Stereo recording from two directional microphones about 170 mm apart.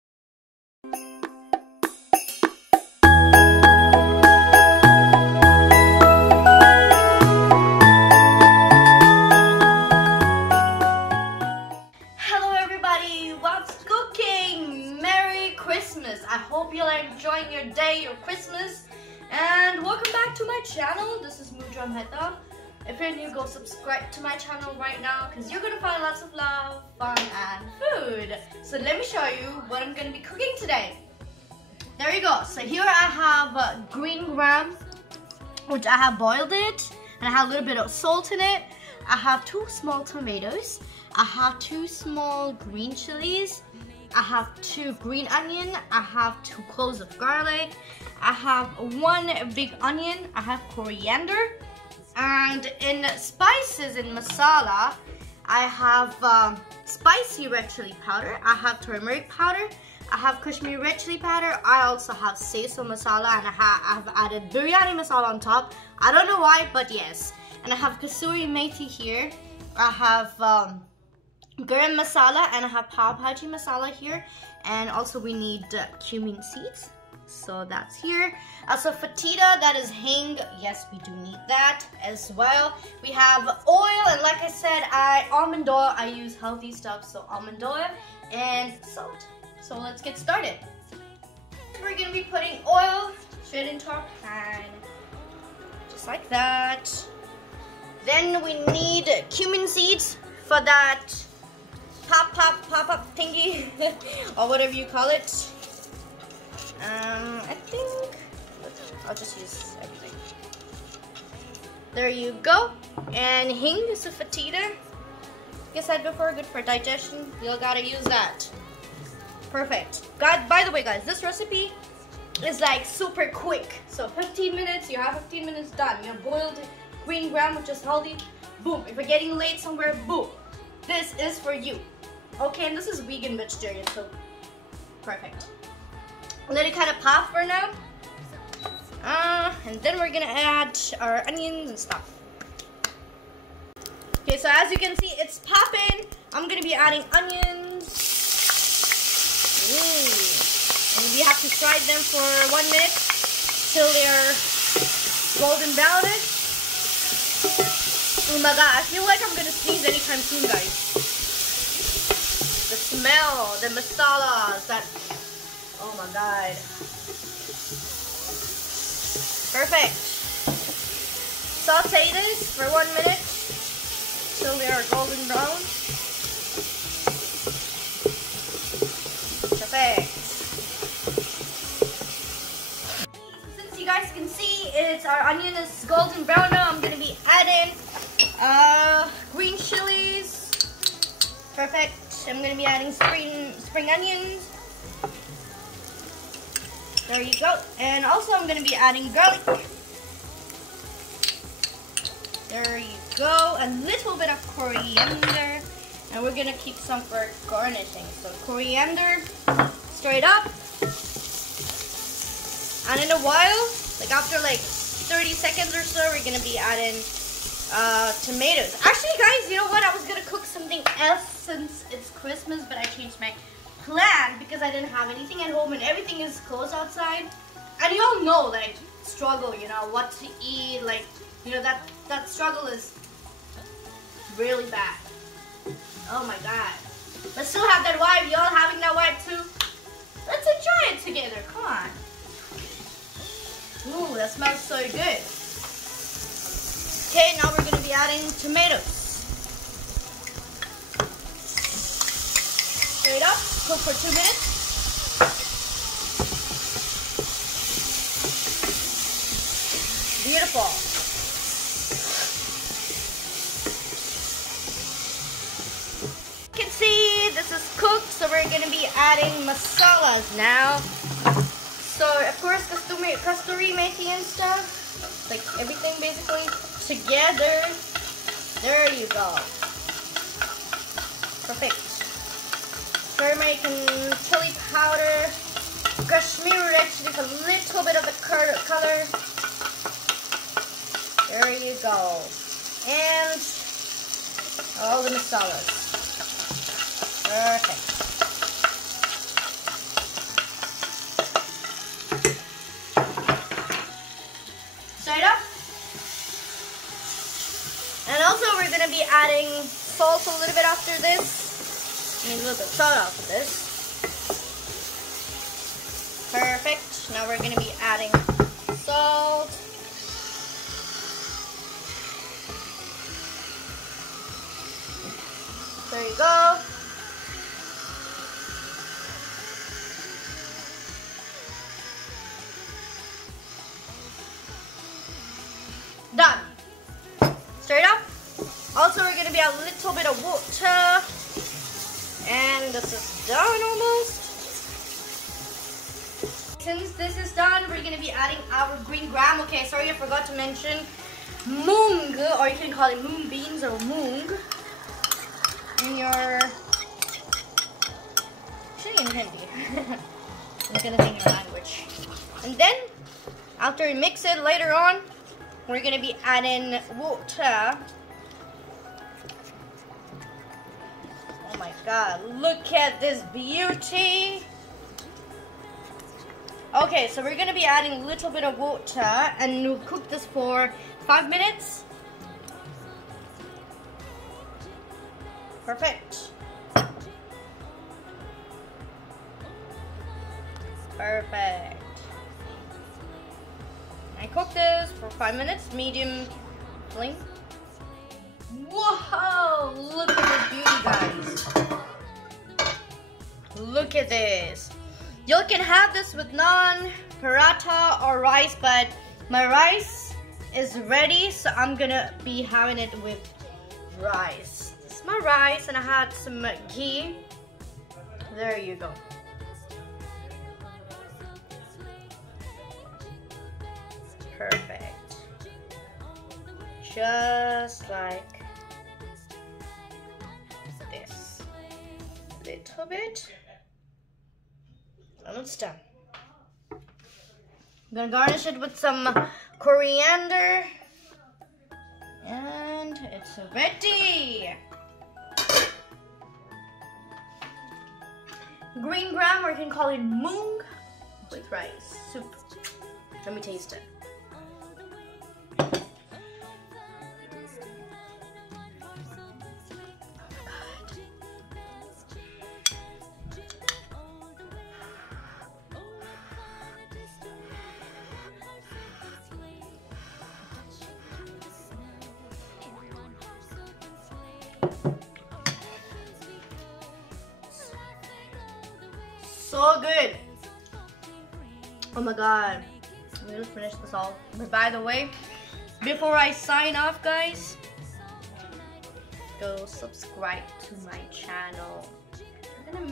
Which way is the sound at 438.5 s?
5° right (ahead or behind).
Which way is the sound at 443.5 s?
60° left (ahead or behind).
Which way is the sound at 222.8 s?
Centre (ahead or behind).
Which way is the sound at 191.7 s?
55° right (ahead or behind).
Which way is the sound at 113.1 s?
15° left (ahead or behind).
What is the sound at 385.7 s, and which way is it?
A woman's voice, 20° right (ahead or behind).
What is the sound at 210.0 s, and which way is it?
Speech, 40° right (ahead or behind).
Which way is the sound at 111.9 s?
15° right (ahead or behind).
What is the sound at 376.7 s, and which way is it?
A woman's voice, 5° right (ahead or behind).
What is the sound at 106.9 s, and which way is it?
Music, 20° right (ahead or behind).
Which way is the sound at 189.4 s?
20° right (ahead or behind).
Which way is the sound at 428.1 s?
Centre (ahead or behind).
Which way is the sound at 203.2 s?
40° right (ahead or behind).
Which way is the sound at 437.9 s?
30° right (ahead or behind).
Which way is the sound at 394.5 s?
10° right (ahead or behind).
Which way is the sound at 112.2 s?
Centre (ahead or behind).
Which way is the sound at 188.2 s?
50° right (ahead or behind).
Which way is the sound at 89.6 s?
Centre (ahead or behind).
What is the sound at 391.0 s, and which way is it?
Speech, 10° right (ahead or behind).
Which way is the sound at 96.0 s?
10° right (ahead or behind).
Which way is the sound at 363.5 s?
10° right (ahead or behind).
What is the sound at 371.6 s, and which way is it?
A woman's voice, 10° right (ahead or behind).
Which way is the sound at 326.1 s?
20° right (ahead or behind).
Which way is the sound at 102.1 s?
20° right (ahead or behind).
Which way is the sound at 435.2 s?
5° left (ahead or behind).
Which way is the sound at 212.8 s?
Centre (ahead or behind).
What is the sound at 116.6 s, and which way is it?
A woman's voice, 10° left (ahead or behind).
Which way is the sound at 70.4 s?
25° right (ahead or behind).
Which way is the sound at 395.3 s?
Centre (ahead or behind).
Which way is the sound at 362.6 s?
10° left (ahead or behind).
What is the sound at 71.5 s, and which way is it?
A woman's voice, 35° right (ahead or behind).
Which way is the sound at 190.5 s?
5° right (ahead or behind).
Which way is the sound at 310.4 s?
15° left (ahead or behind).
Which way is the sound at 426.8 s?
10° left (ahead or behind).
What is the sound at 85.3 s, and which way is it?
A woman's voice, centre (ahead or behind).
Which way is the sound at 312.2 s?
Centre (ahead or behind).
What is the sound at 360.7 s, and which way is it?
Speech, 60° right (ahead or behind).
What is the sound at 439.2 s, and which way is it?
Chopping, 10° left (ahead or behind).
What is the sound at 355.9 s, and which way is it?
A woman's voice, 20° right (ahead or behind).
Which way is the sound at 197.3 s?
50° right (ahead or behind).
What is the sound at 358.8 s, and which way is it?
Cutlery, 20° right (ahead or behind).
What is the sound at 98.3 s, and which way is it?
Speech, 30° left (ahead or behind).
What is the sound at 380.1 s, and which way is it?
A woman's voice, 40° right (ahead or behind).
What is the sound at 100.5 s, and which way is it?
A woman's voice, centre (ahead or behind).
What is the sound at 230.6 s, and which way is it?
Speech, centre (ahead or behind).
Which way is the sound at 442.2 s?
15° left (ahead or behind).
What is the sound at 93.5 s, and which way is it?
A woman's voice, centre (ahead or behind).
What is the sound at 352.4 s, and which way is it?
A woman's voice, 5° right (ahead or behind).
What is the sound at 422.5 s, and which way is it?
Music, centre (ahead or behind).